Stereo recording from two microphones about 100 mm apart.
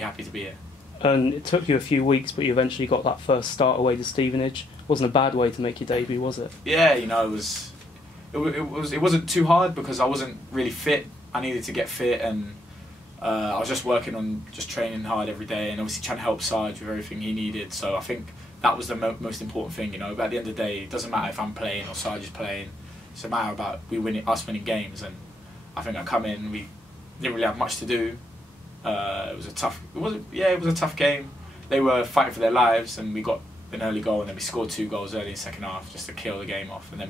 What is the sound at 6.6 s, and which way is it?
Speech, centre (ahead or behind).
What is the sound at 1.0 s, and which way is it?
Speech, 65° left (ahead or behind).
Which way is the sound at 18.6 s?
Centre (ahead or behind).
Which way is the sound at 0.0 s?
Centre (ahead or behind).